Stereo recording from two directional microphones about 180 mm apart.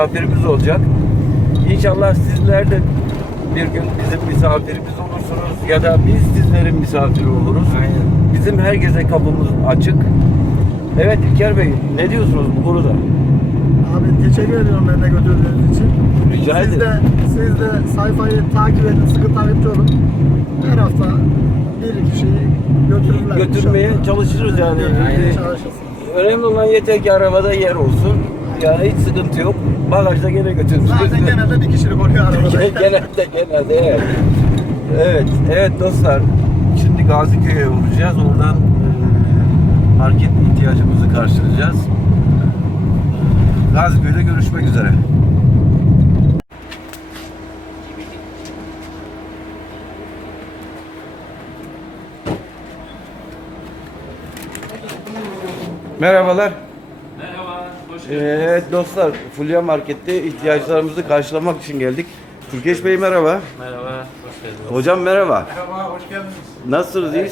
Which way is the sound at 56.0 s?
5° right (ahead or behind).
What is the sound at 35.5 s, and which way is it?
Speech, 15° left (ahead or behind).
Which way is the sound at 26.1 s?
30° left (ahead or behind).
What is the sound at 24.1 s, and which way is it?
Speech, 30° left (ahead or behind).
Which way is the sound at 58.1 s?
Centre (ahead or behind).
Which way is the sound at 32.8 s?
30° left (ahead or behind).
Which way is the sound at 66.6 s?
Centre (ahead or behind).